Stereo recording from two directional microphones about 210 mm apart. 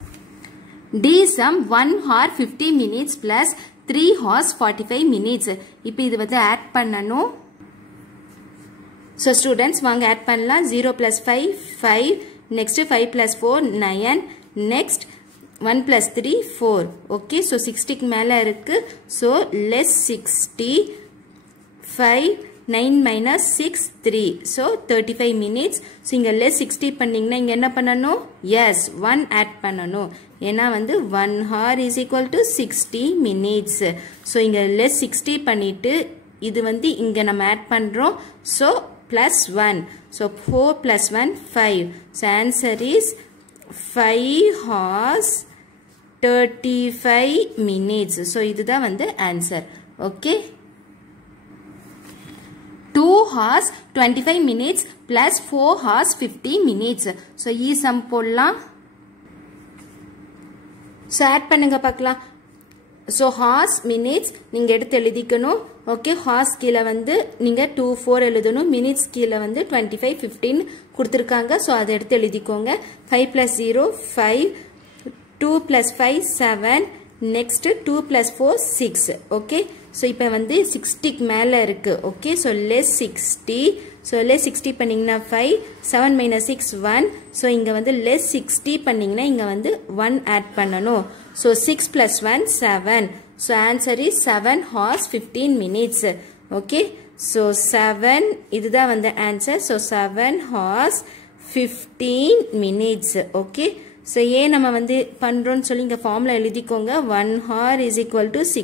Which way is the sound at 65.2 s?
25° left (ahead or behind).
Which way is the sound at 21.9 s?
30° left (ahead or behind).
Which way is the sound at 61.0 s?
20° left (ahead or behind).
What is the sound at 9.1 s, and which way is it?
A woman's voice, 20° left (ahead or behind).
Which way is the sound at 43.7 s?
30° left (ahead or behind).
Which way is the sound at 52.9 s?
20° left (ahead or behind).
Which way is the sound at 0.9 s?
20° left (ahead or behind).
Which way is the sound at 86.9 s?
30° left (ahead or behind).